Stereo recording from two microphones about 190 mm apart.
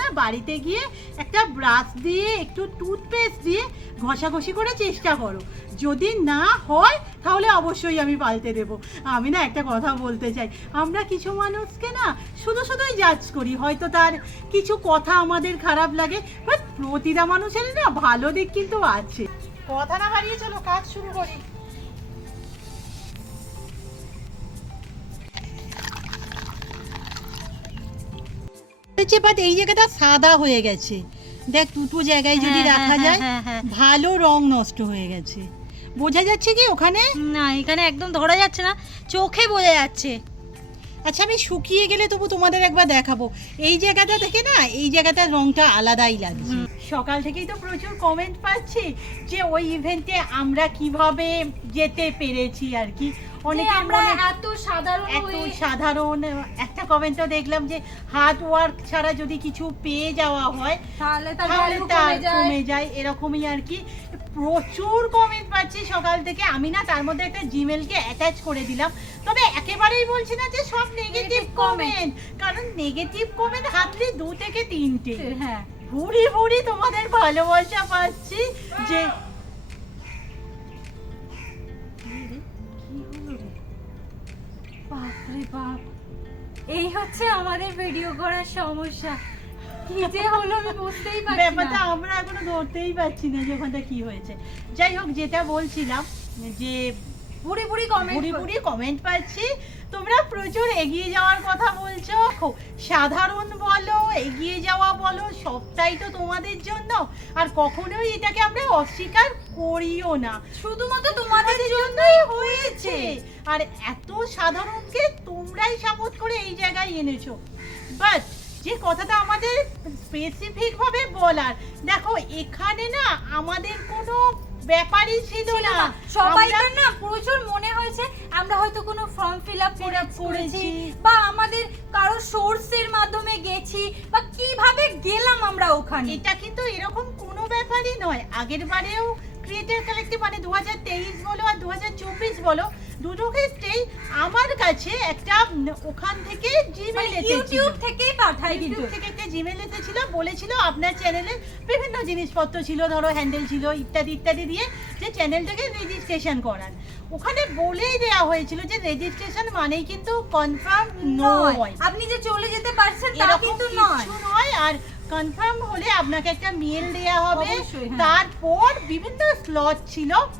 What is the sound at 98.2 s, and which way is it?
A woman's voice, centre (ahead or behind).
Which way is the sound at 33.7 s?
45° right (ahead or behind).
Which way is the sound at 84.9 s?
10° right (ahead or behind).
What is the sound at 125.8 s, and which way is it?
Speech, 15° right (ahead or behind).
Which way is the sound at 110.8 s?
10° right (ahead or behind).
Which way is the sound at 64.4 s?
5° left (ahead or behind).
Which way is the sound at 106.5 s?
5° left (ahead or behind).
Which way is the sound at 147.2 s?
10° right (ahead or behind).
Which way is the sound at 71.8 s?
5° left (ahead or behind).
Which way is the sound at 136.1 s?
5° left (ahead or behind).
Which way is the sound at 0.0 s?
5° right (ahead or behind).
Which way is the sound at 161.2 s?
15° right (ahead or behind).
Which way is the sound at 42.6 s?
40° right (ahead or behind).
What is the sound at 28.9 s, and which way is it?
Speech, 40° right (ahead or behind).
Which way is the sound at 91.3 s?
5° left (ahead or behind).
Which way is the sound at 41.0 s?
40° right (ahead or behind).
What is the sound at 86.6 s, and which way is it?
A woman's voice, 10° right (ahead or behind).